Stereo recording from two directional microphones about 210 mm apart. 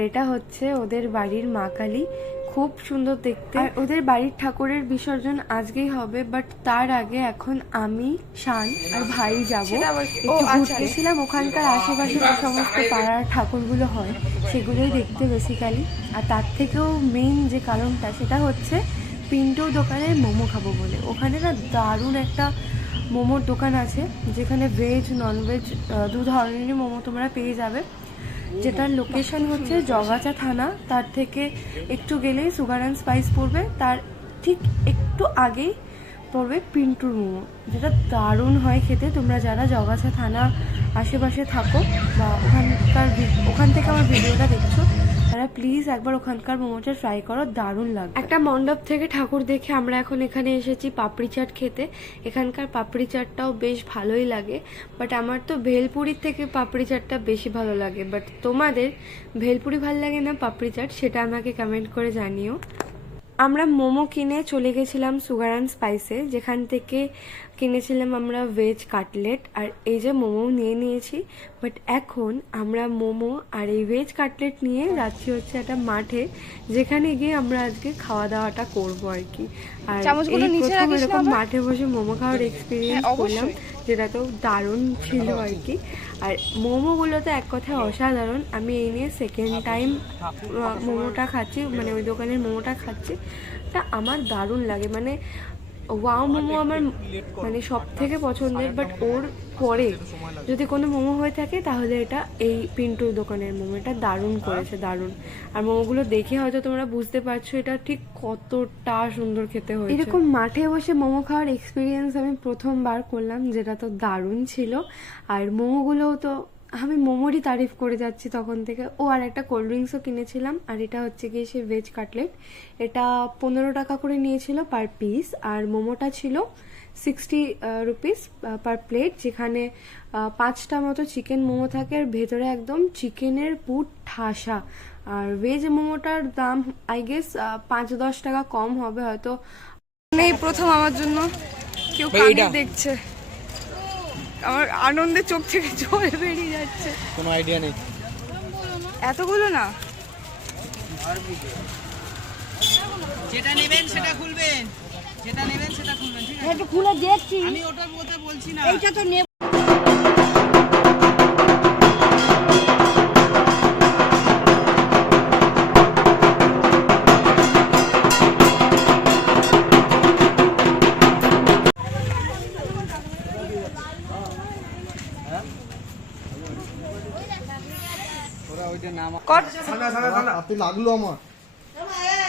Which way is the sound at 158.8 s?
45° left (ahead or behind).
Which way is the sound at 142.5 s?
5° left (ahead or behind).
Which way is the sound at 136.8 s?
Centre (ahead or behind).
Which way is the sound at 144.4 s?
Centre (ahead or behind).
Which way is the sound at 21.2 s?
10° left (ahead or behind).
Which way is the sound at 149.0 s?
5° left (ahead or behind).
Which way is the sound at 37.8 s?
10° left (ahead or behind).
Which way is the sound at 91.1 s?
5° left (ahead or behind).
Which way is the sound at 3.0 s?
10° left (ahead or behind).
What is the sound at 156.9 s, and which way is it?
Speech, 15° left (ahead or behind).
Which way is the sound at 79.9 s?
5° left (ahead or behind).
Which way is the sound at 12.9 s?
10° left (ahead or behind).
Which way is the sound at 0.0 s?
5° left (ahead or behind).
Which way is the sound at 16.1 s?
15° left (ahead or behind).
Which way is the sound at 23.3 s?
10° left (ahead or behind).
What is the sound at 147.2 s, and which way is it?
A man's voice, 45° right (ahead or behind).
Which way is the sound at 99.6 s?
5° left (ahead or behind).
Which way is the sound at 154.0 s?
50° right (ahead or behind).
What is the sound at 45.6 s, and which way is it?
A woman's voice, 10° left (ahead or behind).